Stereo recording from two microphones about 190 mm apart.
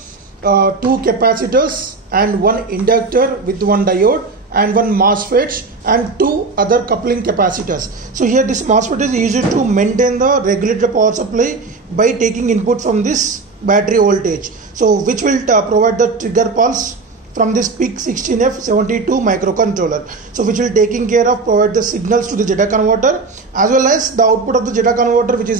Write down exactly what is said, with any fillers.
uh, two capacitors and one inductor with one diode and one MOSFET and two other coupling capacitors. So here this MOSFET is used to maintain the regulated power supply by taking input from this battery voltage, so which will uh, provide the trigger pulse from this P I C sixteen F seventy-two microcontroller, so which will taking care of provide the signals to the J E D A converter as well as the output of the J E D A converter, which is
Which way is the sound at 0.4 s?
50° right (ahead or behind).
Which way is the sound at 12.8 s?
40° right (ahead or behind).